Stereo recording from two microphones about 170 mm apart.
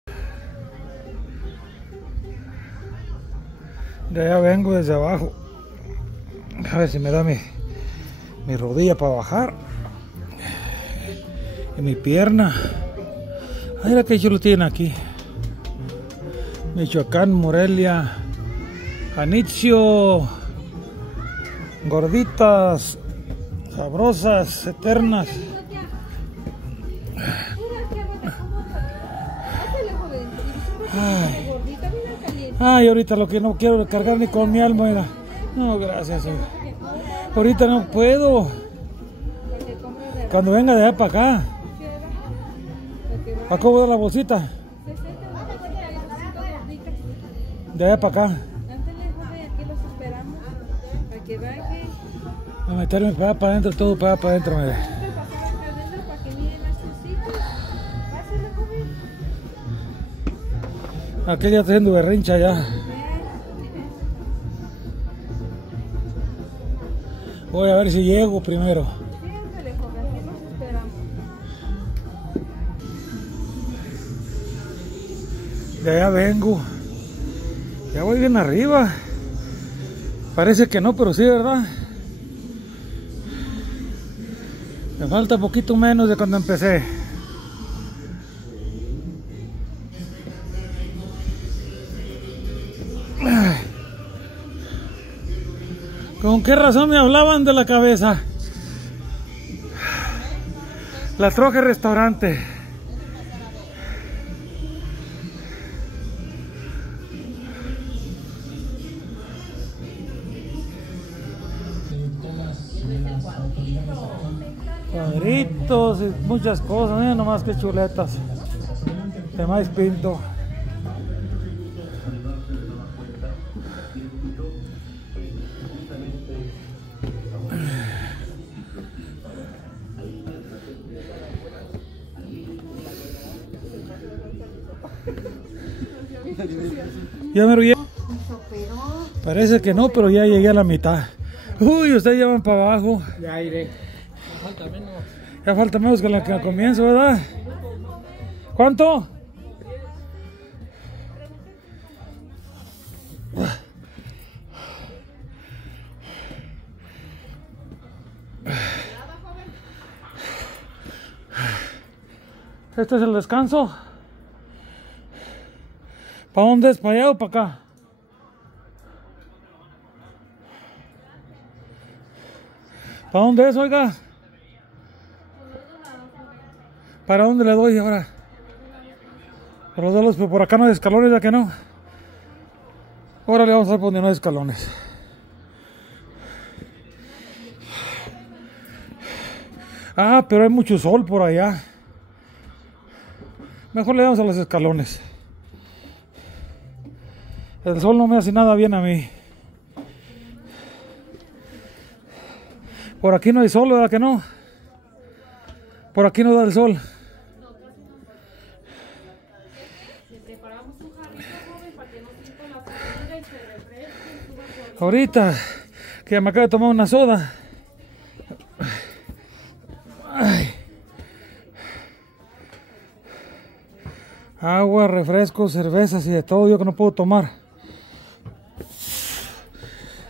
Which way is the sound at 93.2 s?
15° right (ahead or behind).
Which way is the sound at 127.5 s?
45° right (ahead or behind).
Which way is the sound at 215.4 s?
70° right (ahead or behind).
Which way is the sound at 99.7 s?
10° right (ahead or behind).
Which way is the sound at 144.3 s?
25° right (ahead or behind).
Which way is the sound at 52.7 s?
40° right (ahead or behind).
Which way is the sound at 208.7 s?
45° right (ahead or behind).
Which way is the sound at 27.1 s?
55° right (ahead or behind).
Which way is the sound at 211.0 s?
55° right (ahead or behind).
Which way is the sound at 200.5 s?
40° right (ahead or behind).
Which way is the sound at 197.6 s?
35° right (ahead or behind).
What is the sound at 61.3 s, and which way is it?
A man's voice, 40° right (ahead or behind).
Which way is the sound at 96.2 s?
35° right (ahead or behind).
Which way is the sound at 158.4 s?
50° right (ahead or behind).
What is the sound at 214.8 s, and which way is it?
Speech, 40° right (ahead or behind).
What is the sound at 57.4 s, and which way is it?
Music, 30° right (ahead or behind).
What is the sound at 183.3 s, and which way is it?
A man's voice, 45° right (ahead or behind).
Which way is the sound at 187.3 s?
30° right (ahead or behind).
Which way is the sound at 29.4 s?
45° right (ahead or behind).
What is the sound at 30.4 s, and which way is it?
Music, 35° right (ahead or behind).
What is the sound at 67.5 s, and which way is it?
A man's voice, 35° right (ahead or behind).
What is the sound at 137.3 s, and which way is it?
Speech, 40° right (ahead or behind).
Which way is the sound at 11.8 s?
40° right (ahead or behind).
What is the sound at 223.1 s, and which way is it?
Gasp, 55° right (ahead or behind).